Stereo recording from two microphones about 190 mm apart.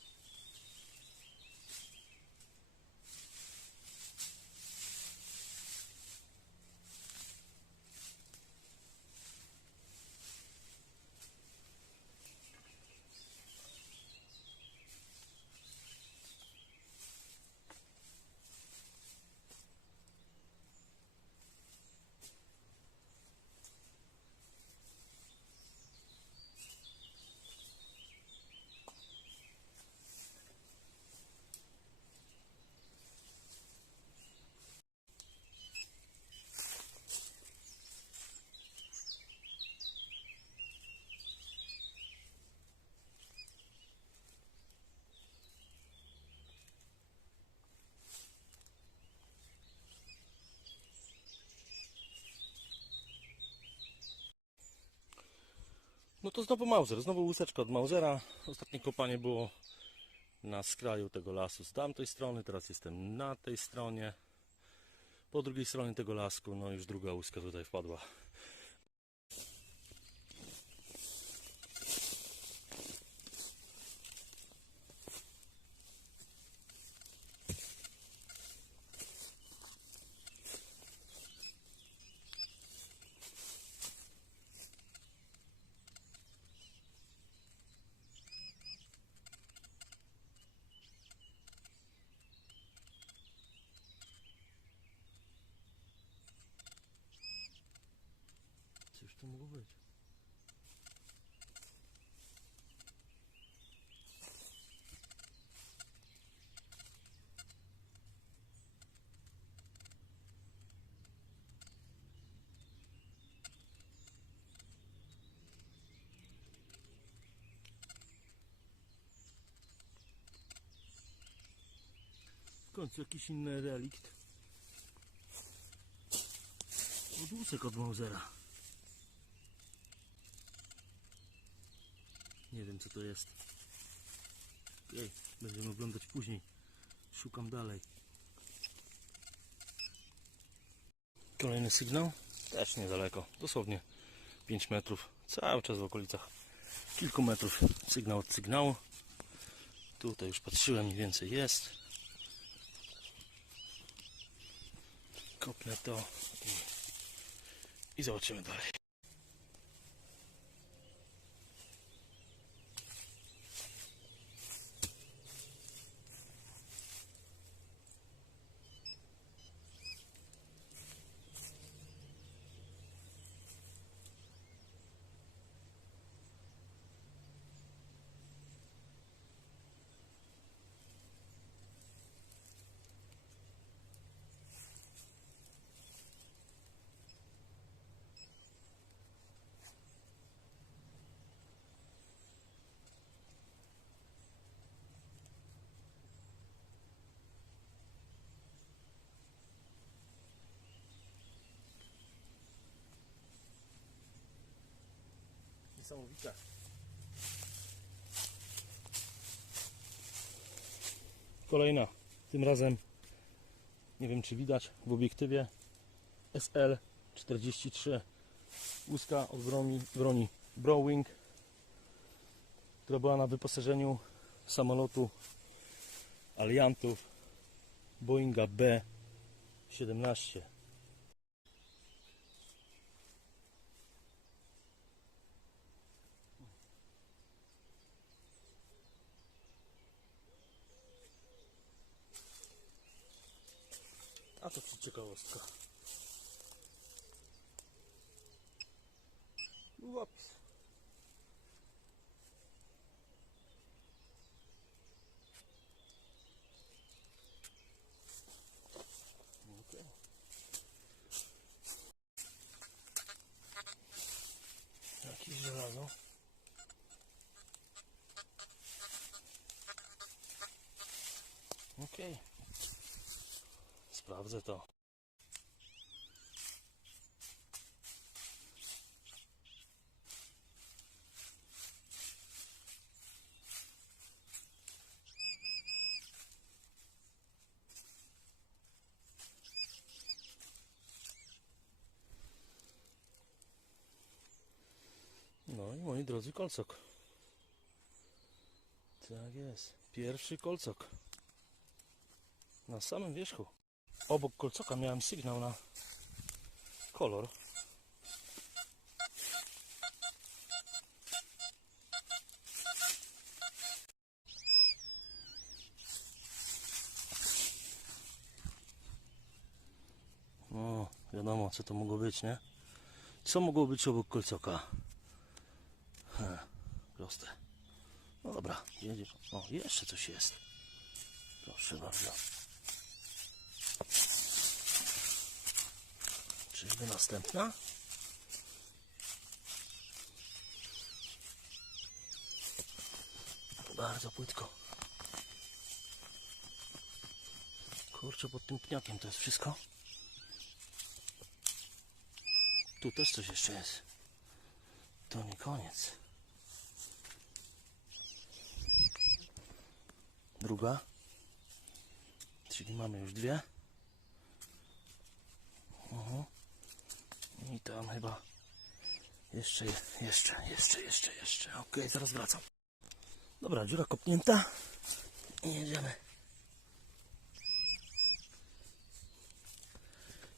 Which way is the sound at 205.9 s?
15° left (ahead or behind).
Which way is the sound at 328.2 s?
5° left (ahead or behind).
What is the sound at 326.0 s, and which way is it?
Gasp, 5° right (ahead or behind).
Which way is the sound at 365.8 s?
10° left (ahead or behind).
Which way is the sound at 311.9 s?
30° right (ahead or behind).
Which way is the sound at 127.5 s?
10° right (ahead or behind).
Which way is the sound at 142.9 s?
Centre (ahead or behind).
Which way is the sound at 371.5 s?
15° left (ahead or behind).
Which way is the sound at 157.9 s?
Centre (ahead or behind).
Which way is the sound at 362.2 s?
Centre (ahead or behind).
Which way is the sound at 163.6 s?
Centre (ahead or behind).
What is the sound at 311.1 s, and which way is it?
Music, centre (ahead or behind).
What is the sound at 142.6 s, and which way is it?
Speech, 15° right (ahead or behind).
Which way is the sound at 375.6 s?
Centre (ahead or behind).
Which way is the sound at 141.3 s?
20° right (ahead or behind).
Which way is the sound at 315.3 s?
10° right (ahead or behind).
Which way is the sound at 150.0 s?
Centre (ahead or behind).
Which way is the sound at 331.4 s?
15° right (ahead or behind).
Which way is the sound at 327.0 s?
Centre (ahead or behind).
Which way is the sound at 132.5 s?
10° right (ahead or behind).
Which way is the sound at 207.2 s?
Centre (ahead or behind).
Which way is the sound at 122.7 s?
10° left (ahead or behind).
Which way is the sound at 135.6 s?
10° right (ahead or behind).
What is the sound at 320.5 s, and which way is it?
Speech, centre (ahead or behind).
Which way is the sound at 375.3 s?
10° right (ahead or behind).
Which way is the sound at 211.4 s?
45° left (ahead or behind).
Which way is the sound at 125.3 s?
10° right (ahead or behind).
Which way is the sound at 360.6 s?
25° right (ahead or behind).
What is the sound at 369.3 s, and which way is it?
Speech, 20° left (ahead or behind).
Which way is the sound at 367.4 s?
5° left (ahead or behind).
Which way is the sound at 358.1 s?
15° right (ahead or behind).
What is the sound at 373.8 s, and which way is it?
Speech, 25° right (ahead or behind).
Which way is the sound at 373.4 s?
10° right (ahead or behind).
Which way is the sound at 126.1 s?
30° right (ahead or behind).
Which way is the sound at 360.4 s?
10° right (ahead or behind).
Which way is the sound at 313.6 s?
Centre (ahead or behind).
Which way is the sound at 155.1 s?
Centre (ahead or behind).